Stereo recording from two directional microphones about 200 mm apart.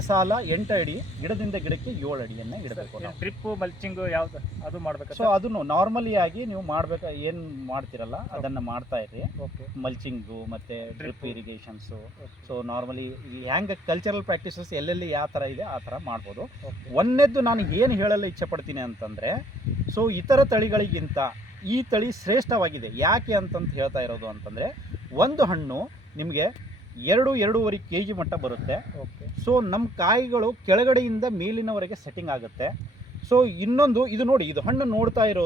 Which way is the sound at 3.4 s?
5° left (ahead or behind).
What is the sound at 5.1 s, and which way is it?
Speech, 15° right (ahead or behind).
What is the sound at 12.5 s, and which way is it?
Speech, 20° right (ahead or behind).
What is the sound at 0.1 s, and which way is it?
Speech, 15° right (ahead or behind).